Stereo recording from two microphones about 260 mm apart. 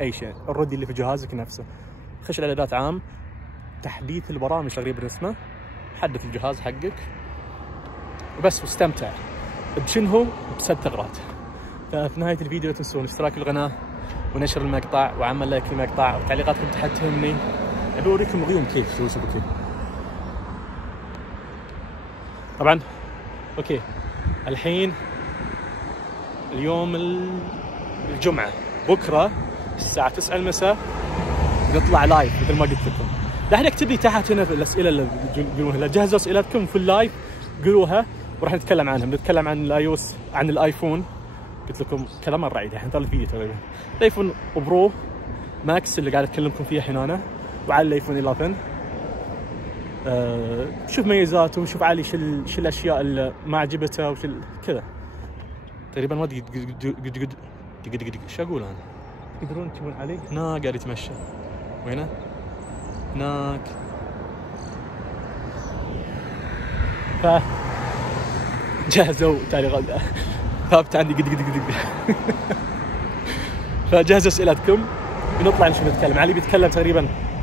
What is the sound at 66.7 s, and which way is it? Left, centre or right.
Vehicle, right.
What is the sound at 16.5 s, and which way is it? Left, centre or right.
Speech, right.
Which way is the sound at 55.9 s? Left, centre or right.
Centre.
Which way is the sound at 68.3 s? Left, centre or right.
Left.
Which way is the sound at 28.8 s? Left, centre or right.
Centre.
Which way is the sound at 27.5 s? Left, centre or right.
Left.